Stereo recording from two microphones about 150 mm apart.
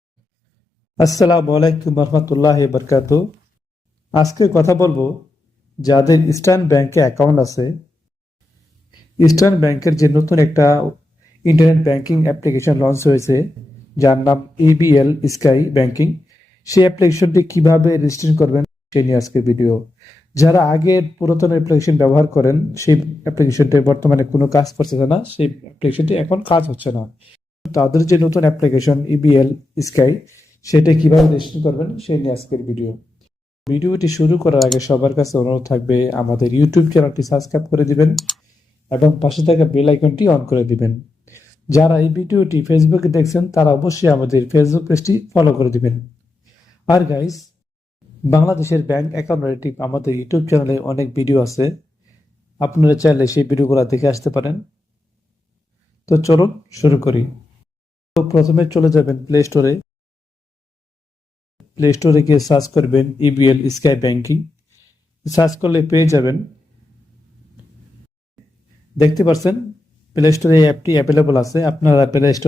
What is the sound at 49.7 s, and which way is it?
A man's voice, 20° left (ahead or behind).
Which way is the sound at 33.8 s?
25° left (ahead or behind).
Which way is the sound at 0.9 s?
25° left (ahead or behind).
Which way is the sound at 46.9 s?
25° left (ahead or behind).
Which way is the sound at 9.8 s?
20° left (ahead or behind).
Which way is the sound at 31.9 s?
40° left (ahead or behind).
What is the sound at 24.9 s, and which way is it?
Speech, 35° left (ahead or behind).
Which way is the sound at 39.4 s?
40° left (ahead or behind).